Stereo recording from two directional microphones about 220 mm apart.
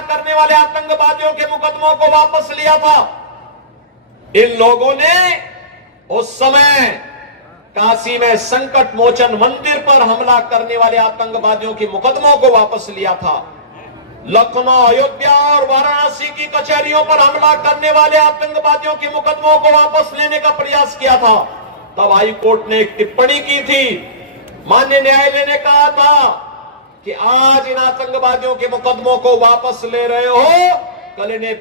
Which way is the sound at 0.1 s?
30° right (ahead or behind).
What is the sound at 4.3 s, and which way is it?
A man's voice, 30° right (ahead or behind).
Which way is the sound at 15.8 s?
30° right (ahead or behind).